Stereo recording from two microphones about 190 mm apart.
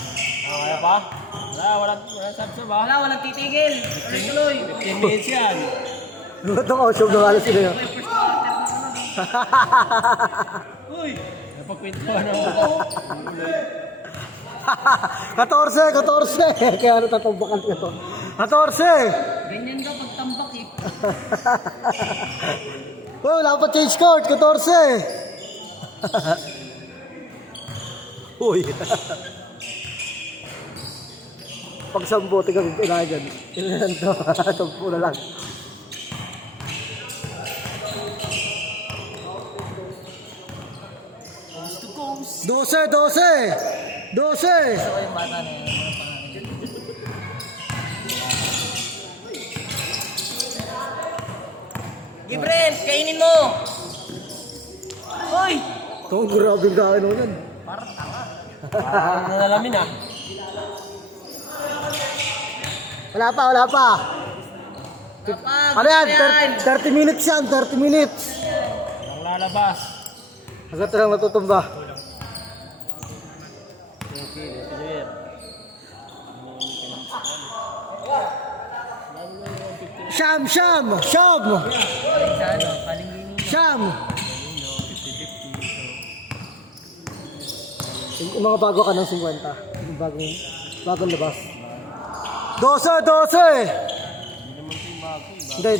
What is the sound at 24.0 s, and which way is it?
Speech, 25° left (ahead or behind).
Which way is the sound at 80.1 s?
60° right (ahead or behind).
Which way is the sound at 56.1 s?
60° right (ahead or behind).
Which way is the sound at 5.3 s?
40° left (ahead or behind).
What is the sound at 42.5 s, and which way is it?
Speech, 55° right (ahead or behind).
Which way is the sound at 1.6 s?
40° left (ahead or behind).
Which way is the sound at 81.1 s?
40° right (ahead or behind).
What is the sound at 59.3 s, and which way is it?
Speech, 35° left (ahead or behind).